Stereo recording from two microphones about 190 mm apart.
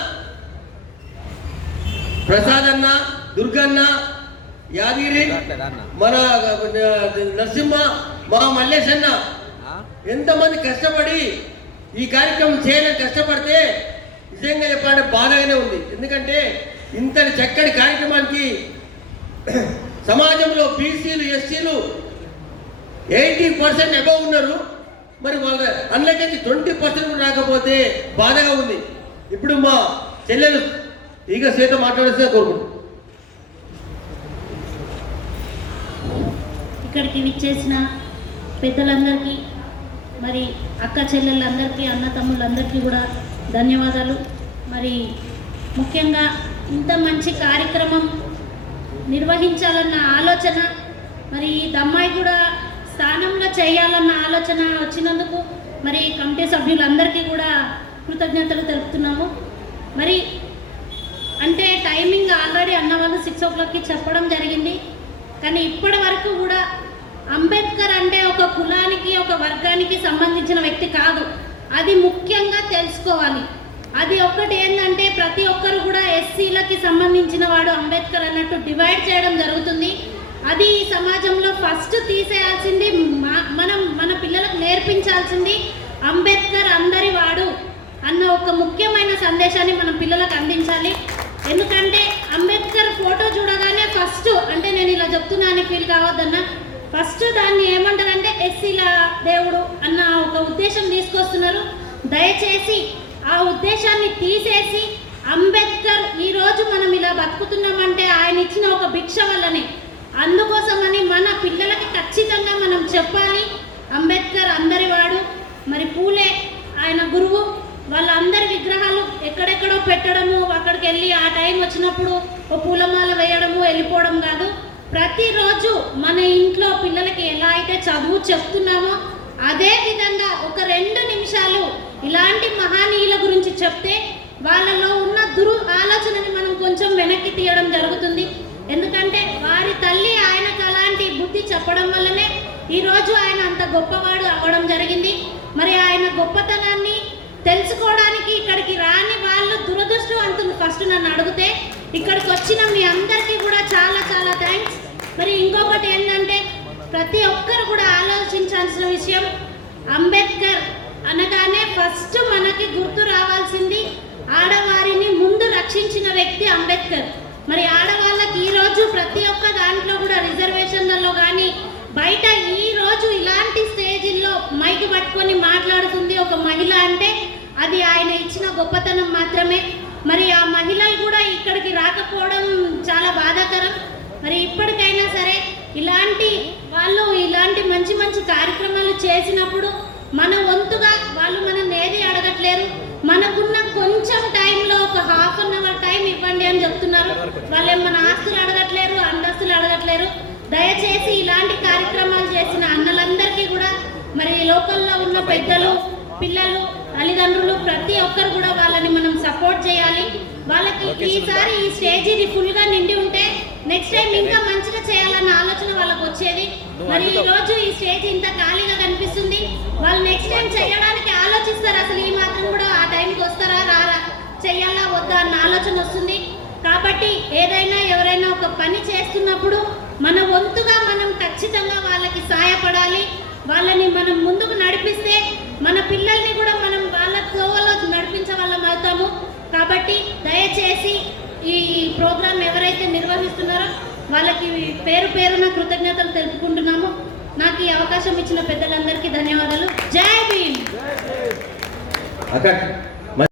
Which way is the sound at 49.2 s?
45° right (ahead or behind).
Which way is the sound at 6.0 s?
45° right (ahead or behind).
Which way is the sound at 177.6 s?
45° right (ahead or behind).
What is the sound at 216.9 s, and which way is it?
A woman's voice, 45° right (ahead or behind).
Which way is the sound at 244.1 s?
45° right (ahead or behind).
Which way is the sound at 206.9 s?
45° right (ahead or behind).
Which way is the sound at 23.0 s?
45° right (ahead or behind).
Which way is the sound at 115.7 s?
45° right (ahead or behind).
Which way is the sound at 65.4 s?
45° right (ahead or behind).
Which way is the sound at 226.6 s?
45° right (ahead or behind).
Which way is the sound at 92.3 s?
45° right (ahead or behind).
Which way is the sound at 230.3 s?
45° right (ahead or behind).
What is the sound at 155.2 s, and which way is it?
A woman's voice, 45° right (ahead or behind).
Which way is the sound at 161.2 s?
45° right (ahead or behind).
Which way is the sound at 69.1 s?
45° right (ahead or behind).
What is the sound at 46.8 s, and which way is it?
A woman's voice, 45° right (ahead or behind).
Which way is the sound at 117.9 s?
45° right (ahead or behind).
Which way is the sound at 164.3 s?
45° right (ahead or behind).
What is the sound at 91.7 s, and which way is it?
A woman's voice, 45° right (ahead or behind).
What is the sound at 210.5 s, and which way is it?
A woman's voice, 45° right (ahead or behind).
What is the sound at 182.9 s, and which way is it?
A woman's voice, 45° right (ahead or behind).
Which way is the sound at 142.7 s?
45° right (ahead or behind).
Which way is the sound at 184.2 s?
45° right (ahead or behind).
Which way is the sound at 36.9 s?
45° right (ahead or behind).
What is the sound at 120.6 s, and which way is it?
A woman's voice, 45° right (ahead or behind).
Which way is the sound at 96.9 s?
45° right (ahead or behind).